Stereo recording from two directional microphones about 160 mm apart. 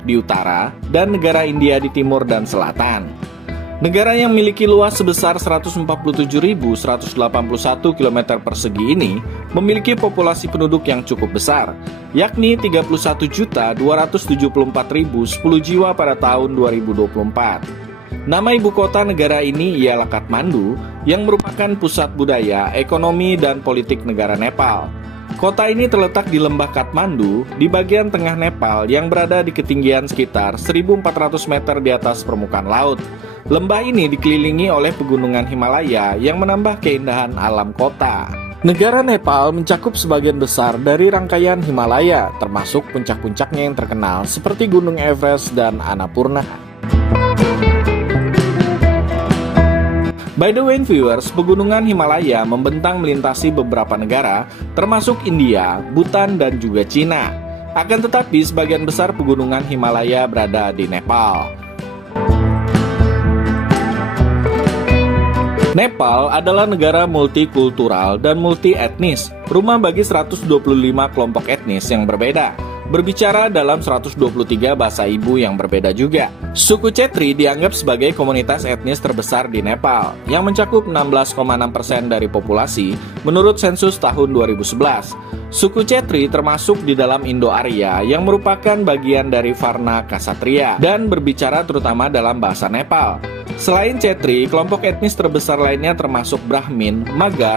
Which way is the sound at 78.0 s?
40° right (ahead or behind).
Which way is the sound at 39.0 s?
35° right (ahead or behind).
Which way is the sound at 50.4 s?
40° right (ahead or behind).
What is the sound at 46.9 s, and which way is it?
Music, centre (ahead or behind).